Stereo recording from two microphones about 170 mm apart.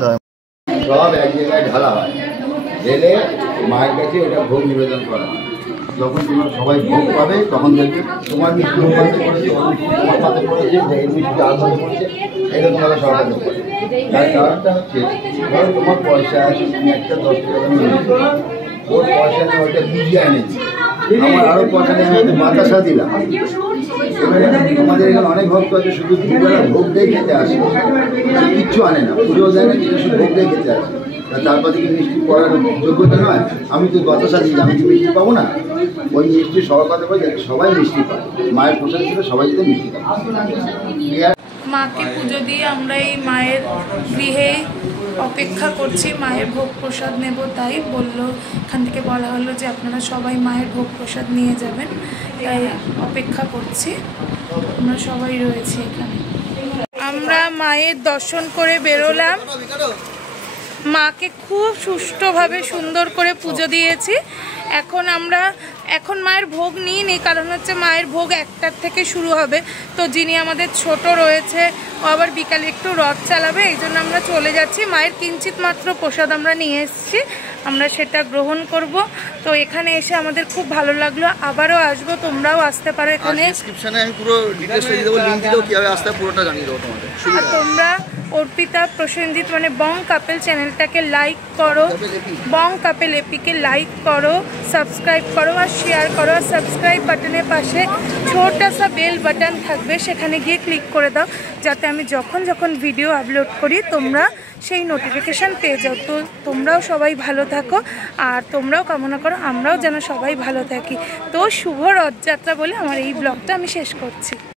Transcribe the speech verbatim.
সব এক জায়গায় ঢালা হয়, ঢেলে মায়ের কাছে এটা ভোগ নিবেদন করা হয়। যখন তোমার সবাই ভোগ পাবে তখন দেখবে তোমার মিষ্টি পাতে পড়েছে, তোমার পাতে পড়েছে, এই মিষ্টি আলাদা পড়েছে, এটা তোমাকে সব হাতে পড়ে। তার কারণটা হচ্ছে ধরো তোমার পয়সা আছে, তুমি একটা দশ টাকা নিয়েছো, ওর পয়সা নিয়ে ওইটা বুঝিয়ে এনেছি, আমার আরও পয়সা নিয়ে আমি বাতাসা দিলাম। আমাদের এখানে অনেক ভক্ত আছে শুধু দুবেলা ভোগ দিয়ে খেতে আসে, কিচ্ছু আনে না, পুজো দেয় না, কিন্তু শুধু ভোগ দিয়ে খেতে আসে। তারপর থেকে মিষ্টি পড়ার যোগ্যতা নয়, আমি তো বাতাসা দিই, আমি কি মিষ্টি পাবো না? ওই মিষ্টি সবার কথা বলে যাতে সবাই মিষ্টি পায়, মায়ের প্রসাদ ছিল সবাই যাতে মিষ্টি পায়। মাকে পুজো দিয়ে আমরা এই মায়ের গৃহে অপেক্ষা করছি, মায়ের ভোগ প্রসাদ নেব। তাই বললো, এখান থেকে বলা হলো যে আপনারা সবাই মায়ের ভোগ প্রসাদ নিয়ে যাবেন, তাই অপেক্ষা করছি। আমরা সবাই রয়েছি এখানে। আমরা মায়ের দর্শন করে বেরোলাম, মাকে খুব সুষ্ঠুভাবে সুন্দর করে পুজো দিয়েছি। এখন আমরা এখন মায়ের ভোগ নিই নি, কারণ হচ্ছে মায়ের ভোগ একটার থেকে শুরু হবে। তো যিনি আমাদের ছোট রয়েছে ও আবার বিকালে একটু রথ চালাবে, এই জন্য আমরা চলে যাচ্ছি। মায়ের কিঞ্চিত মাত্র প্রসাদ আমরা নিয়ে এসেছি, আমরা সেটা গ্রহণ করব। তো এখানে এসে আমাদের খুব ভালো লাগলো, আবারও আসবো, তোমরাও আসতে পারো এখানে। ডেসক্রিপশনে আমি পুরো ডিটেইলস দিয়ে দেব, লিংক দিয়ে দেব, কিভাবে আসতে পুরোটা জানিয়ে দেব তোমাদের। আর তোমরা অর্পিতা প্রসেনজিৎ মানে বং কাপেল চ্যানেলটাকে লাইক করো, বং কাপেল এপিকে লাইক করো, সাবস্ক্রাইব করো আর শেয়ার করো। আর সাবস্ক্রাইব বাটনের পাশে ছোটা সা বেল বাটন থাকবে, সেখানে গিয়ে ক্লিক করে দাও, যাতে আমি যখন যখন ভিডিও আপলোড করি তোমরা সেই নোটিফিকেশান পেয়ে যাও। তো তোমরাও সবাই ভালো থাকো, আর তোমরাও কামনা করো আমরাও যেন সবাই ভালো থাকি। তো শুভ রথযাত্রা বলে আমার এই ব্লগটা আমি শেষ করছি।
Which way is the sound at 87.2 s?
15° right (ahead or behind).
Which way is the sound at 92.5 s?
15° left (ahead or behind).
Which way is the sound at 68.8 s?
5° right (ahead or behind).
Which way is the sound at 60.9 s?
Centre (ahead or behind).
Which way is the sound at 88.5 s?
10° left (ahead or behind).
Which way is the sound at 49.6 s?
Centre (ahead or behind).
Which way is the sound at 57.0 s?
5° left (ahead or behind).